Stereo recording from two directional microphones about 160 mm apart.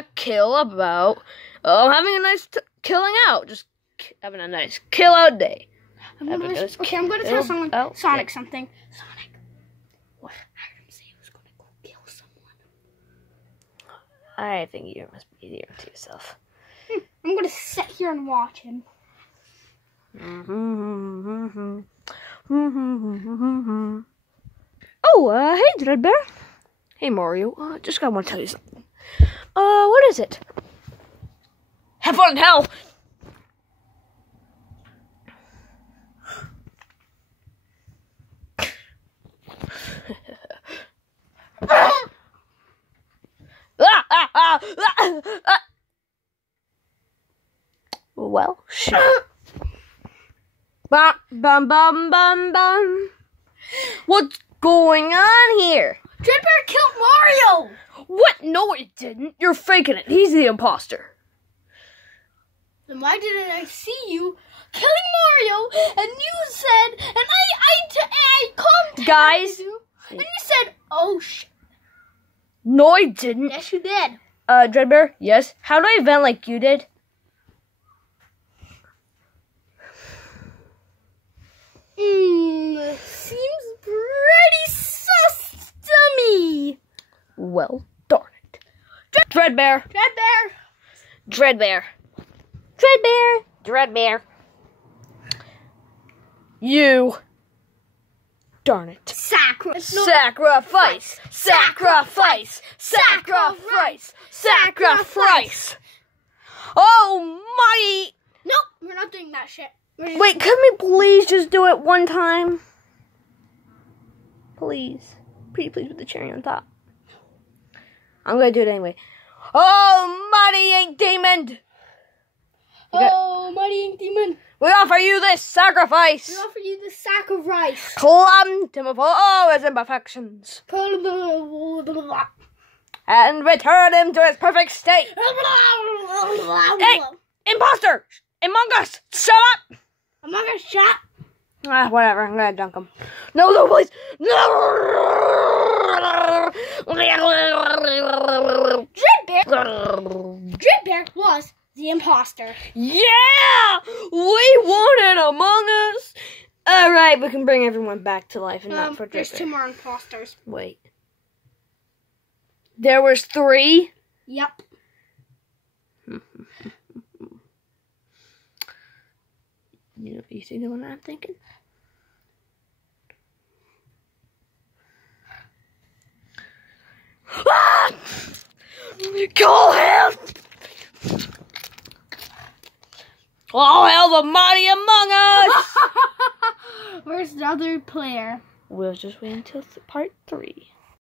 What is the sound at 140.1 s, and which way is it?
A child's voice, 35° right (ahead or behind).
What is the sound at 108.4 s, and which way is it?
Speech, 90° right.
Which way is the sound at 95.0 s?
5° left (ahead or behind).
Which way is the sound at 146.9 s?
10° left (ahead or behind).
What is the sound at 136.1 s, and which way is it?
A child's voice, 40° right (ahead or behind).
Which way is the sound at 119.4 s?
15° left (ahead or behind).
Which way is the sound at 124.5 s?
10° left (ahead or behind).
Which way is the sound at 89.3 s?
10° left (ahead or behind).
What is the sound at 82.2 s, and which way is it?
Speech, 90° right.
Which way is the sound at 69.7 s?
25° right (ahead or behind).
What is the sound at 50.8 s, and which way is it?
Speech, 15° left (ahead or behind).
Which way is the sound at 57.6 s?
Centre (ahead or behind).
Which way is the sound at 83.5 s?
60° right (ahead or behind).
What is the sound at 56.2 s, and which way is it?
A child's voice, 90° right.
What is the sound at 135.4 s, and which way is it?
A child's voice, 60° right (ahead or behind).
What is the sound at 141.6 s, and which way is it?
Speech, 15° left (ahead or behind).